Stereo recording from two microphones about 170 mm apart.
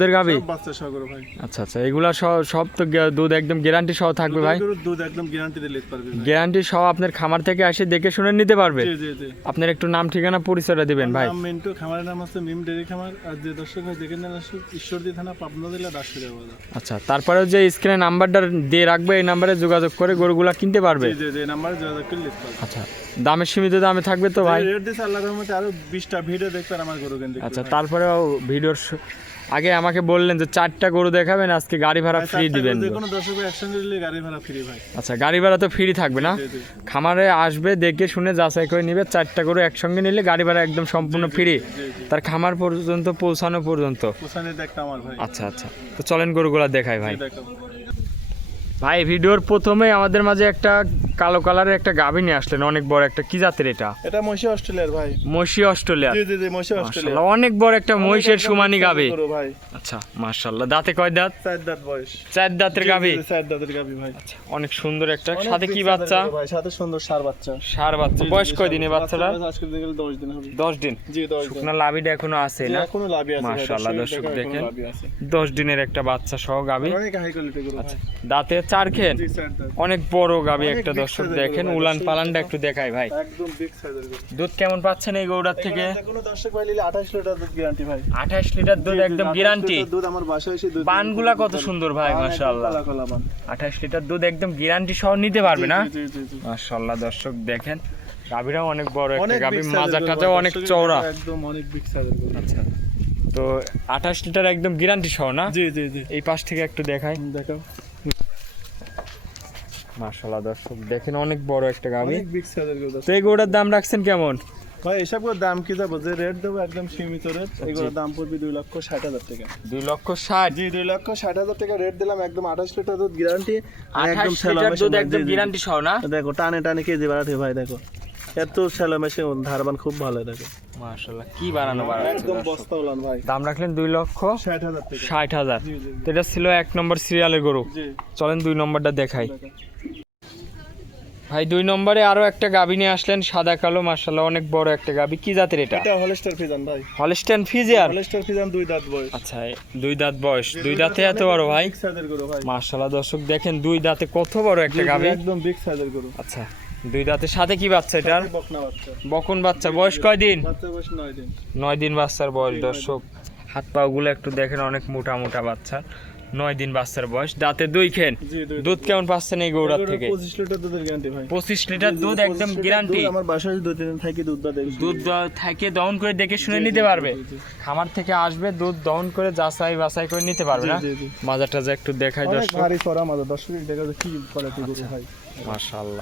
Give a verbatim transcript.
গাভী বাচ্চা সহকারে ভাই। আচ্ছা আচ্ছা, এগুলা সব তো দুধ একদম গ্যারান্টি সহ থাকবে ভাই? দুধ একদম গ্যারান্টি দিলে পারবে, গ্যারান্টি সহ আপনার খামার থেকে এসে দেখে শুনে নিতে পারবে। জি জি জি। আপনার একটু নাম ঠিকানা পরিচয়টা দিবেন ভাই। নাম মিন্টু, খামারের নাম আছে মিম ডেইরি খামার, আর যে দর্শক ভাই দেখেন না ঈশ্বরদী থানা পাবনা জেলা দাসপুরিয়া বাজার। আচ্ছা, তারপরে যে স্ক্রিনে নাম্বারটা দিয়ে রাখবে, এই নাম্বারে যোগাযোগ করে গরুগুলা কিনতে পারবে। জি জি জি, নাম্বারে যোগাযোগ করে নিতে পারবে। আচ্ছা, দামের সীমিত দামে থাকবে তো ভাই? রেট দিছে আল্লাহর রহমতে আরো বিশটা ভিডিও দেখতে আমার গরু কিনতে। আচ্ছা, তারপরেও ভিডিওর আগে আমাকে বললেন যে চারটা গরু দেখাবেন, আজকে গাড়ি ভাড়া ফ্রি দিবেন। যে কোনো দর্শক একসঙ্গে নিলে গাড়ি ভাড়া ফ্রি ভাই। আচ্ছা, গাড়ি ভাড়া তো ফ্রি থাকবে না? খামারে আসবে, দেখে শুনে যাচাই করে নিবে, চারটা গরু একসঙ্গে নিলে গাড়ি ভাড়া একদম সম্পূর্ণ ফ্রি, তার খামার পর্যন্ত পৌঁছানো পর্যন্ত। পৌঁছানোর দায়িত্ব আমার ভাই। আচ্ছা আচ্ছা, তো চলেন গরুগুলা দেখাই ভাই। ভাই, ভিডিওর প্রথমে আমাদের মাঝে একটা কালো কালারের একটা গাভী নিয়ে আসলেন, অনেক বড় একটা, কি জাতের এটা? এটা মহিষী অস্ট্রেলিয়ার ভাই। মহিষী অস্ট্রেলিয়া? জি জি জি, মহিষী অস্ট্রেলিয়া। অনেক বড় একটা মহিষের সমানি গাভী ভাই। আচ্ছা, মাশাআল্লাহ। দাঁতে কয় দাঁত? চার দাঁত বয়স। চার দাঁতের গাভী? চার দাঁতের গাভী ভাই। আচ্ছা, অনেক সুন্দর একটা, সাথে কি বাচ্চা ভাই? সাথে সুন্দর ষাঁড় বাচ্চা। ষাঁড় বাচ্চা। বয়স কয় দিনে বাচ্চাটা? আজকে দেখলে দশ দিন হবে। দশ দিন? জি, দশ দিন। শুকনা লাভিটা এখনো আছে না? এখনো লাভি আছে মাশাআল্লাহ, দর্শক দেখেন দশ দিনের একটা বাচ্চা সহ গাভী। অনেক হাই কোয়ালিটি গরু ভাই। দাঁতে চার খেন, অনেক বড় গাভী একটা, দর্শক দেখেন। উলান পালানটা একটু দেখাই ভাই। একদম বিগ সাইজের গরু। দুধ কেমন পাচ্ছেন এই গরুটার থেকে? কোন দর্শক ভাই নিলে আঠাশ লিটার দুধ গ্যারান্টি ভাই। আঠাশ লিটার দুধ একদম গ্যারান্টি। দুধ আমার বাসায় এসে দুধ। বানগুলা কত সুন্দর ভাই, মাশাআল্লাহ। আঠাশ লিটার দুধ একদম গ্যারান্টি সহ নিতে পারবে না? জি জি জি, মাশাআল্লাহ। দর্শক দেখেন গাভীটাও অনেক বড় একটা গাভী, মাজাটাও অনেক চওড়া, একদম অনেক বিগ সাইজের গরু। আচ্ছা, তো আঠাশ লিটার একদম গ্যারান্টি সহ না? জি জি জি। এই পাশ থেকে একটু দেখাই। দেখাও মাশাআল্লাহ, দর্শক দেখেন অনেক বড় একটা গাভী, অনেক বিগ সাইজের গরু। তো এই গরুটার দাম রাখছেন কেমন ভাই? এসব গরুর দাম কি যাবো, যে রেট দেবো একদম সীমিত রেট। এই গরুর দাম পড়বে দুই লক্ষ ষাট হাজার টাকা। দুই লক্ষ ষাট? জি, দুই লক্ষ ষাট হাজার টাকা রেট দিলাম। একদম আঠাশ লিটার দুধ গ্যারান্টি, একদম লিটার দুধ একদম গ্যারান্টি সহ না? দেখো টানে টানে কেজি বাড়াতে ভাই, দেখো এত সেলো মেশিন ধারবান খুব ভালো, দেখো মাশাআল্লাহ কি বানানো বাড়া, একদম বস্তা উলান ভাই। দাম রাখলেন দুই লক্ষ ষাট হাজার টাকা। ষাট হাজার। তো এটা ছিল এক নম্বর সিরিয়ালের গরু। চলেন দুই নম্বরটা দেখাই ভাই। দুই নম্বরে আরো একটা গাভী নিয়ে আসলেন, সাদা কালো, মাশাআল্লাহ অনেক বড় একটা গাভী। কি জাতের এটা? এটা হলস্টাইন ফ্রিজিয়ান ভাই। Holstein Friesian? হলস্টাইন ফ্রিজিয়ান, দুই দাঁত বয়স। আচ্ছা, দুই দাঁত বয়স। দুই দাঁতে এত বড় ভাই? বিগ সাইজের গরু ভাই। মাশাআল্লাহ, দর্শক দেখেন দুই দাঁতে কত বড় একটা গাভী, একদম বিগ সাইজের গরু। আচ্ছা, দুই দাঁতের সাথে কি বাচ্চা এটার? বকনা বাচ্চা। বকন বাচ্চা। বয়স কয় দিন? বাচ্চা বয়স নয় দিন। নয় দিন বাচ্চার বয়স। দর্শক হাত পা গুলো একটু দেখেন, অনেক মোটা মোটা বাচ্চা, নয় দিন বাচ্চার বয়স। দাঁতে দুই খেন। দুধ কেমন পাচ্ছেন এই গরুটার থেকে? পঁচিশ লিটার দুধের গ্যারান্টি ভাই। পঁচিশ লিটার দুধ একদম গ্যারান্টি। আমার বাসায় দুই তিন থেকে দুধ দেয়, দুধ থেকে দহন করে দেখে শুনে নিতে পারবে। খামার থেকে আসবে, দুধ দহন করে যাচাই বাছাই করে নিতে পারবে না? মাজাটা যা একটু দেখাই দর্শক। ভারী সরা মাজা, দর্শক দেখা যায় কি কোয়ালিটি গরু ভাই, মাশাআল্লাহ।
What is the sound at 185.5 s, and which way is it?
Speech, 5° left (ahead or behind).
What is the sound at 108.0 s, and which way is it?
Speech, 70° left (ahead or behind).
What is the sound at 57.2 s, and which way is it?
Speech, 10° right (ahead or behind).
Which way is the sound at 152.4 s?
15° left (ahead or behind).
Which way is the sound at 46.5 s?
Centre (ahead or behind).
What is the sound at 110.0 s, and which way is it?
Speech, 15° left (ahead or behind).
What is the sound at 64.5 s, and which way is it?
Speech, 5° left (ahead or behind).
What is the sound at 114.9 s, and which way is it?
Speech, 30° left (ahead or behind).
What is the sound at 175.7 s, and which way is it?
Speech, centre (ahead or behind).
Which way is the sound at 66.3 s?
25° left (ahead or behind).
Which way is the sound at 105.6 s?
50° left (ahead or behind).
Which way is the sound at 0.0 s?
10° left (ahead or behind).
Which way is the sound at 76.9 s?
90° left.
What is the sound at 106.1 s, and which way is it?
Speech, 20° left (ahead or behind).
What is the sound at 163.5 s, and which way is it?
Speech, 10° left (ahead or behind).